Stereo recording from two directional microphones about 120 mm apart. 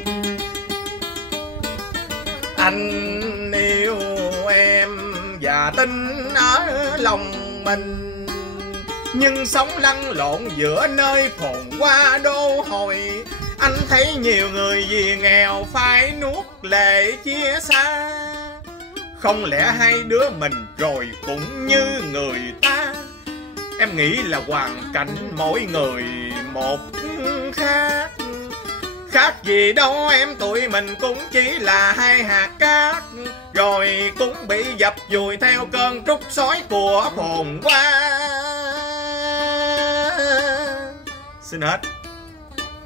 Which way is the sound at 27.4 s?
25° right (ahead or behind).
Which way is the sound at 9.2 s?
35° right (ahead or behind).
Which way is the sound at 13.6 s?
30° right (ahead or behind).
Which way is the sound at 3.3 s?
30° right (ahead or behind).